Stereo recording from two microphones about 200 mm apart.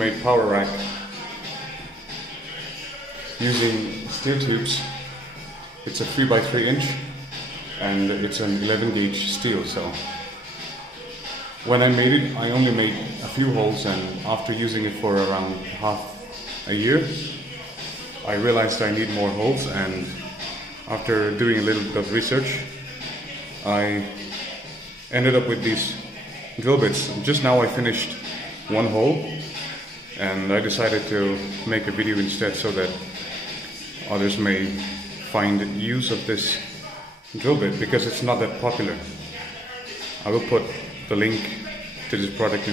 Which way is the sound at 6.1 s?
20° right (ahead or behind).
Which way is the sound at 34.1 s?
5° right (ahead or behind).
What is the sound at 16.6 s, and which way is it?
Speech, 20° right (ahead or behind).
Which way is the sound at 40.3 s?
10° right (ahead or behind).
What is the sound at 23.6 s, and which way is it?
A man's voice, 10° right (ahead or behind).